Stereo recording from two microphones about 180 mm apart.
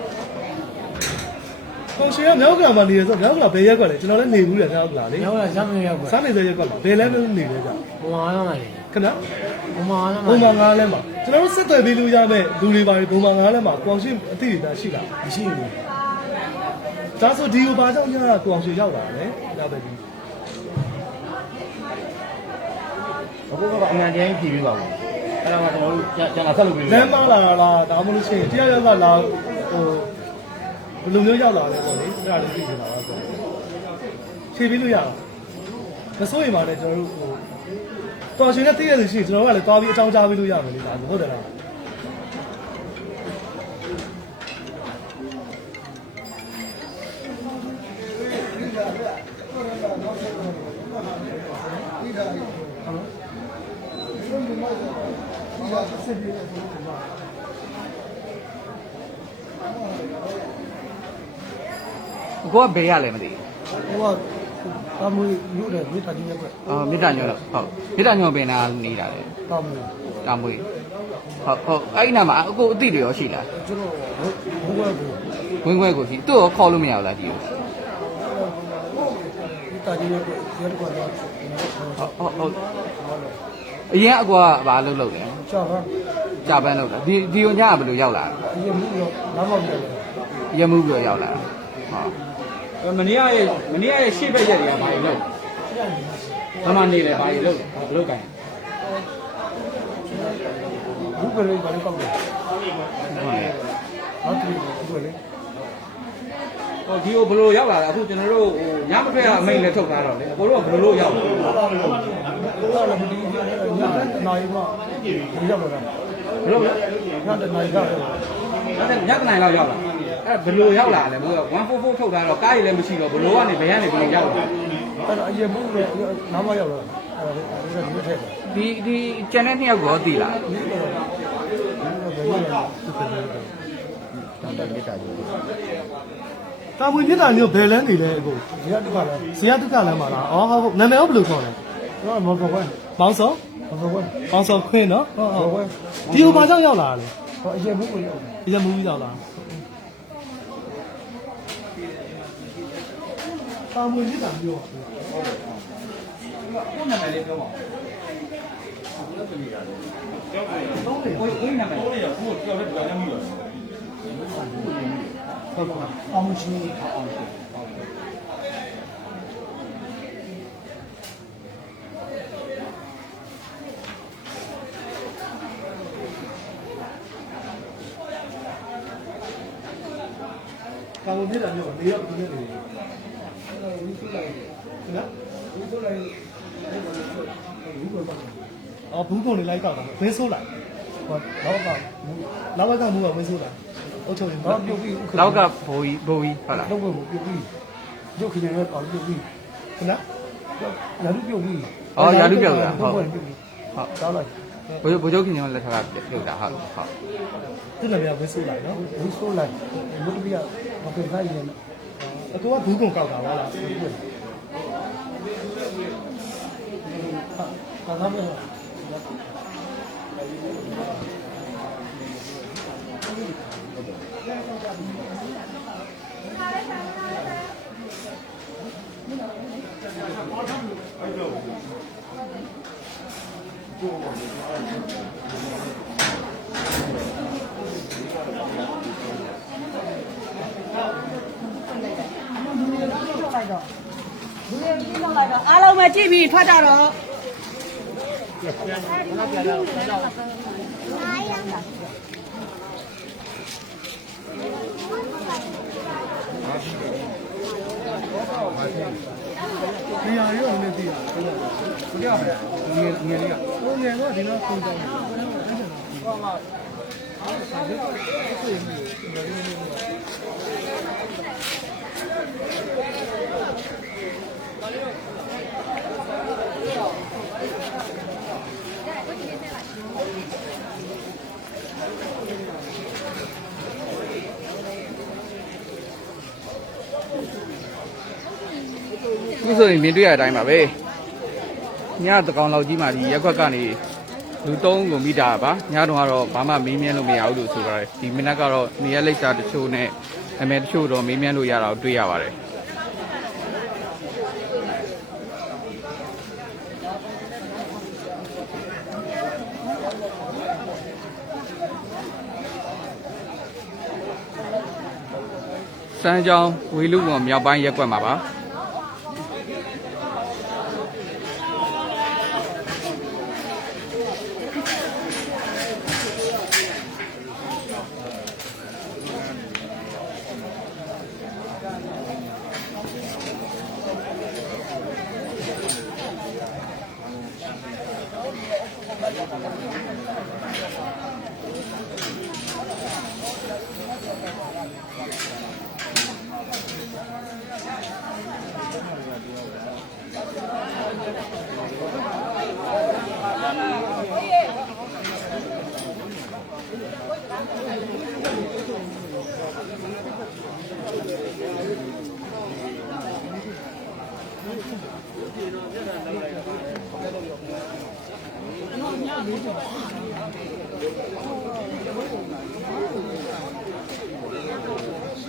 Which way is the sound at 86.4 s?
20° right (ahead or behind).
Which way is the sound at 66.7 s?
15° right (ahead or behind).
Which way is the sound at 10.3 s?
70° left (ahead or behind).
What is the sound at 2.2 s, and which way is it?
Speech, 70° left (ahead or behind).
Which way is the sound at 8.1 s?
Centre (ahead or behind).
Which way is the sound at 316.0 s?
Centre (ahead or behind).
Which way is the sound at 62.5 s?
15° right (ahead or behind).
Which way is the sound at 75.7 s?
25° right (ahead or behind).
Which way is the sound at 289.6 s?
5° right (ahead or behind).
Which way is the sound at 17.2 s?
65° left (ahead or behind).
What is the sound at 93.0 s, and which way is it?
A man's voice, 35° left (ahead or behind).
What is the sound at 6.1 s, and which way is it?
Speech, 65° left (ahead or behind).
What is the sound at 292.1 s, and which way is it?
Speech, 15° right (ahead or behind).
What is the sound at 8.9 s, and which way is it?
A man's voice, 70° left (ahead or behind).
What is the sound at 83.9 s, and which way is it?
A man's voice, 20° right (ahead or behind).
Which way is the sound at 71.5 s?
20° right (ahead or behind).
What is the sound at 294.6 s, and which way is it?
Speech, 5° right (ahead or behind).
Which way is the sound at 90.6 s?
20° right (ahead or behind).